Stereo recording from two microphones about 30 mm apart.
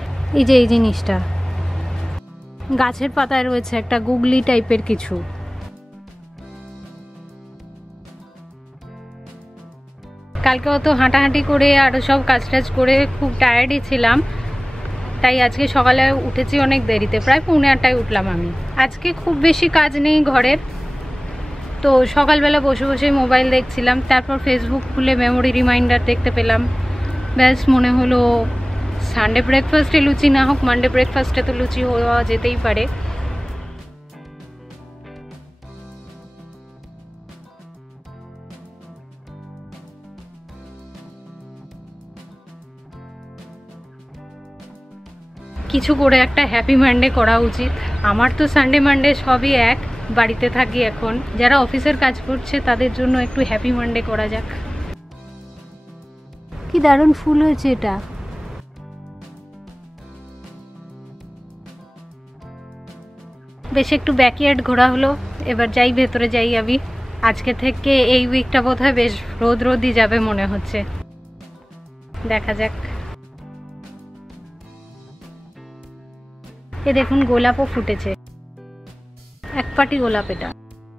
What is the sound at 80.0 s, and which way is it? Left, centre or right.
Speech, left.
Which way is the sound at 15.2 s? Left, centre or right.
Centre.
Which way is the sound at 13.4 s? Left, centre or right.
Centre.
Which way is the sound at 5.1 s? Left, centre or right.
Centre.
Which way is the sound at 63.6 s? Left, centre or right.
Centre.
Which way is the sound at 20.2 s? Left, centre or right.
Centre.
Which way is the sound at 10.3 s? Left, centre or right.
Centre.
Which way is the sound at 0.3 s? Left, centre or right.
Centre.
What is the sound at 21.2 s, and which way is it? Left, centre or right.
Speech, centre.